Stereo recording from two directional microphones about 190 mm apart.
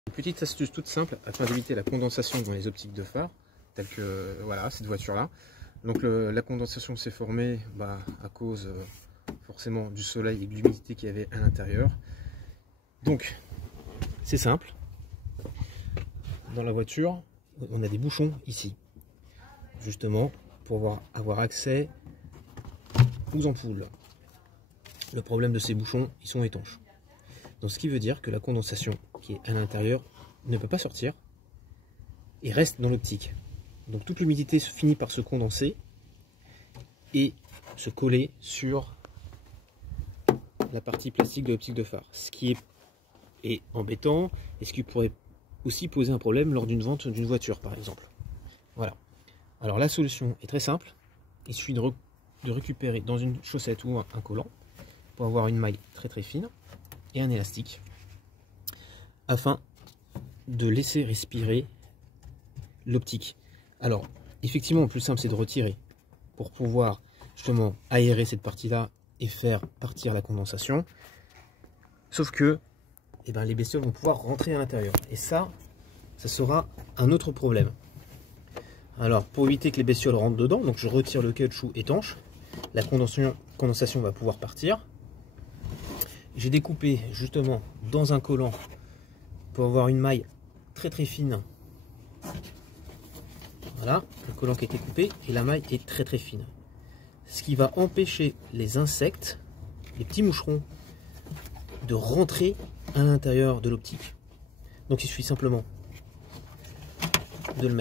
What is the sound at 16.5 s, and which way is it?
Speech, 40° right (ahead or behind).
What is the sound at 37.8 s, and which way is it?
Speech, 35° right (ahead or behind).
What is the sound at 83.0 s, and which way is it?
Speech, 65° left (ahead or behind).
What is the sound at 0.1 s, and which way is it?
A man's voice, 55° right (ahead or behind).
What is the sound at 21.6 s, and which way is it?
Speech, 45° right (ahead or behind).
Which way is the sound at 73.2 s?
60° left (ahead or behind).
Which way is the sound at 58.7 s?
25° right (ahead or behind).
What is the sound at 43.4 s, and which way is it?
Speech, 35° right (ahead or behind).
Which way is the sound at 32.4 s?
45° right (ahead or behind).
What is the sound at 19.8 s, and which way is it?
A man's voice, 45° right (ahead or behind).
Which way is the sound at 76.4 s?
50° left (ahead or behind).